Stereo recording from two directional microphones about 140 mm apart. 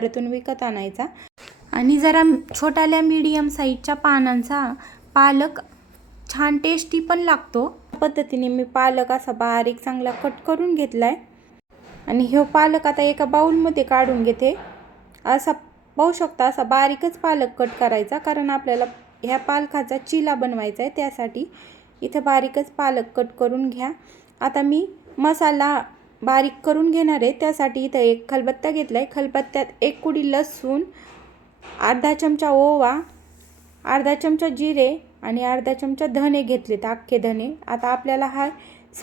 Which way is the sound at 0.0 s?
20° right (ahead or behind).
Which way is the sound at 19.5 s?
20° right (ahead or behind).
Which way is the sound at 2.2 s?
20° right (ahead or behind).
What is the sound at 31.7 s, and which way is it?
A woman's voice, 25° right (ahead or behind).